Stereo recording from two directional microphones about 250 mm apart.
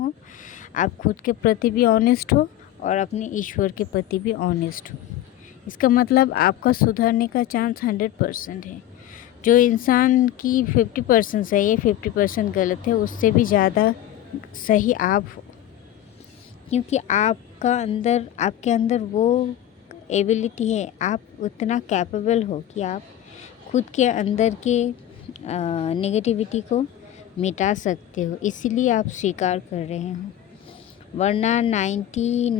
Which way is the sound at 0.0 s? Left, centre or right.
Left.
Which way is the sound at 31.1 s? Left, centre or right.
Left.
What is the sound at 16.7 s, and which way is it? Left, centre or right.
A woman's voice, left.